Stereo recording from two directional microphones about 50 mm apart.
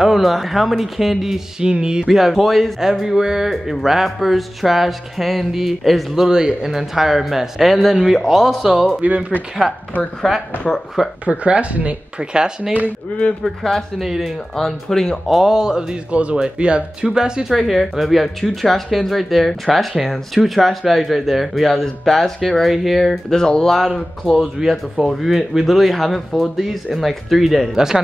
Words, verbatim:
I don't know how many candies she needs. We have toys everywhere, wrappers, trash, candy. It's literally an entire mess. And then we also, we've been procra procra procra procrastinate, procrastinating? We've been procrastinating on putting all of these clothes away. We have two baskets right here. And then we have two trash cans right there. Trash cans, two trash bags right there. We have this basket right here. There's a lot of clothes we have to fold. We, we literally haven't folded these in like three days. That's kind of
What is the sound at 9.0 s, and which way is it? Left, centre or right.
Speech, right.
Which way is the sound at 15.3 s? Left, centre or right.
Centre.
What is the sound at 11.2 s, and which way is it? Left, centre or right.
Speech, right.